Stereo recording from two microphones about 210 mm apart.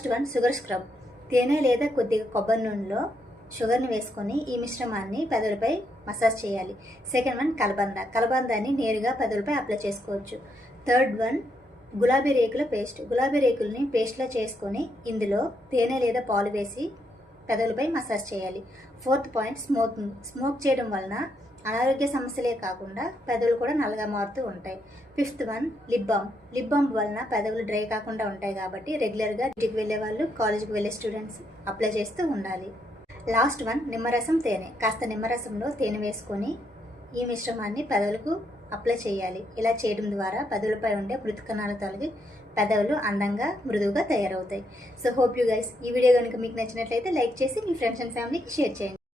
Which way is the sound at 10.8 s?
15° right (ahead or behind).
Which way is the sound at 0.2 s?
15° right (ahead or behind).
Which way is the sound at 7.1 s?
15° right (ahead or behind).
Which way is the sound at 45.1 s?
15° right (ahead or behind).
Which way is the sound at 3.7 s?
15° right (ahead or behind).